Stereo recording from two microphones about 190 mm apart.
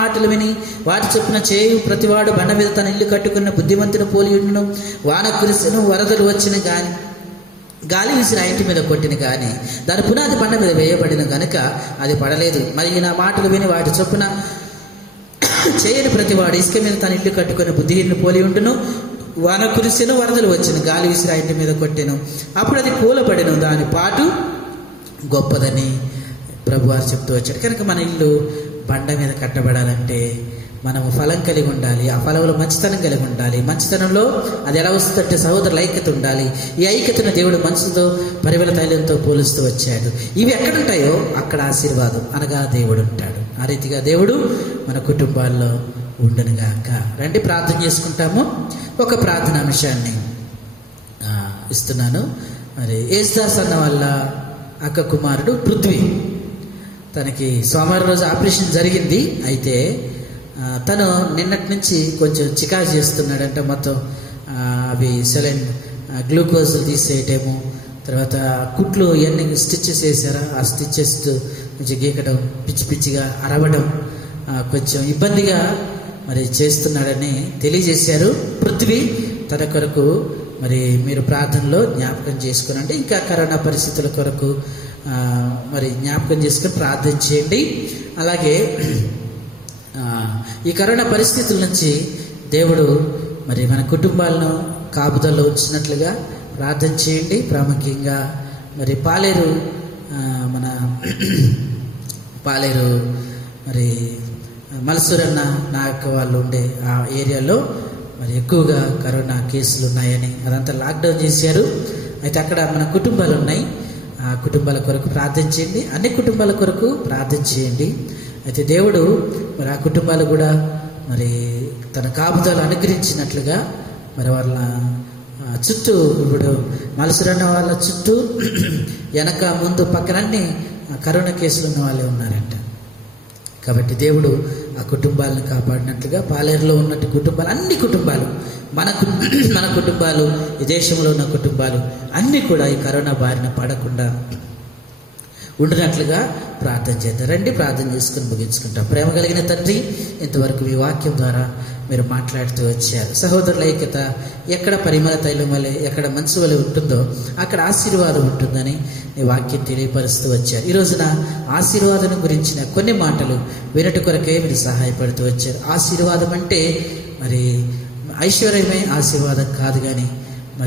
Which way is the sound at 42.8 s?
55° left (ahead or behind).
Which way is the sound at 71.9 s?
55° left (ahead or behind).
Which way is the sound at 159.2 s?
55° left (ahead or behind).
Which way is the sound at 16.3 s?
55° left (ahead or behind).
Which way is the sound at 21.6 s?
60° left (ahead or behind).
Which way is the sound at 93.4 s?
55° left (ahead or behind).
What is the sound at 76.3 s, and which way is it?
Mantra, 55° left (ahead or behind).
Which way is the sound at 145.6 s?
55° left (ahead or behind).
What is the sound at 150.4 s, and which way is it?
A man's voice, 55° left (ahead or behind).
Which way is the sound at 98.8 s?
60° left (ahead or behind).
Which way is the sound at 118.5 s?
55° left (ahead or behind).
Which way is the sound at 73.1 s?
60° left (ahead or behind).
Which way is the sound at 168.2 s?
55° left (ahead or behind).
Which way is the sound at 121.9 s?
55° left (ahead or behind).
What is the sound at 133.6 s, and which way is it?
A man's voice, 55° left (ahead or behind).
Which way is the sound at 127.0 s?
55° left (ahead or behind).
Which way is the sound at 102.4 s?
55° left (ahead or behind).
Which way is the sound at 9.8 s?
60° left (ahead or behind).